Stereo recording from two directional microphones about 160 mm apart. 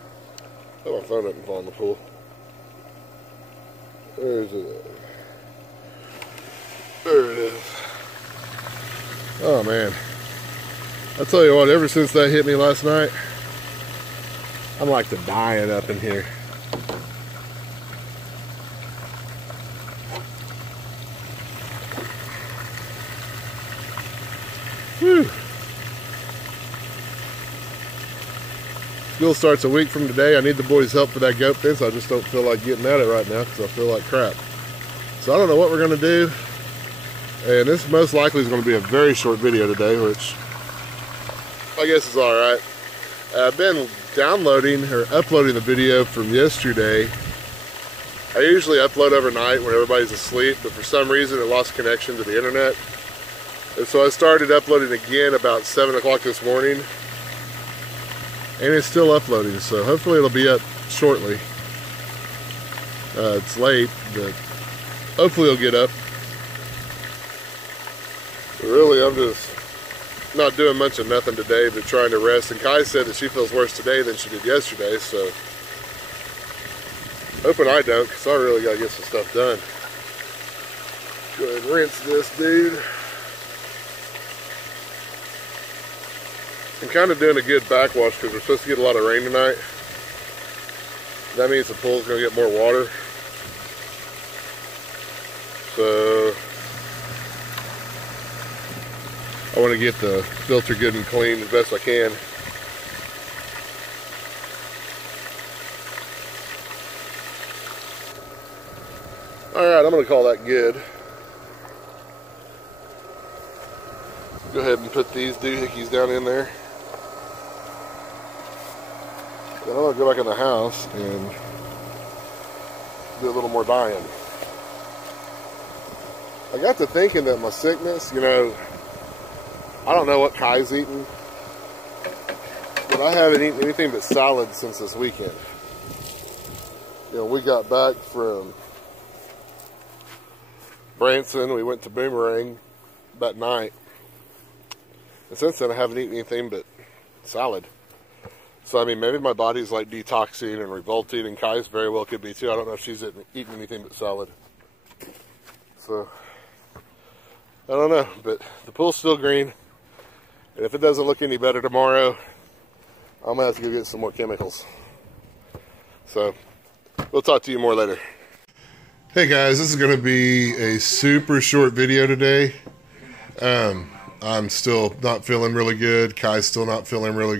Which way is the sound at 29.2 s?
Centre (ahead or behind).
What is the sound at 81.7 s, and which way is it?
Speech, 20° left (ahead or behind).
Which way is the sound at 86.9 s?
5° left (ahead or behind).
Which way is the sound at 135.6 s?
45° left (ahead or behind).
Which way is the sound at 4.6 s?
30° left (ahead or behind).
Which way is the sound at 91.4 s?
10° right (ahead or behind).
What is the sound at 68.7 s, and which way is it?
Speech, 10° left (ahead or behind).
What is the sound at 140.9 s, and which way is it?
Speech, 10° left (ahead or behind).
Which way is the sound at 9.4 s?
Centre (ahead or behind).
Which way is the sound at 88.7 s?
5° left (ahead or behind).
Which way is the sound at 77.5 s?
5° right (ahead or behind).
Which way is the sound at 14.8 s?
15° right (ahead or behind).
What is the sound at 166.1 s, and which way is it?
A man's voice, 10° left (ahead or behind).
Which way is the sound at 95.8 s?
Centre (ahead or behind).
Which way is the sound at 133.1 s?
15° left (ahead or behind).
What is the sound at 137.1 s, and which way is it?
A man's voice, 25° left (ahead or behind).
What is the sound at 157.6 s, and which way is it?
A man's voice, 5° left (ahead or behind).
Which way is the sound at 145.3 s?
10° left (ahead or behind).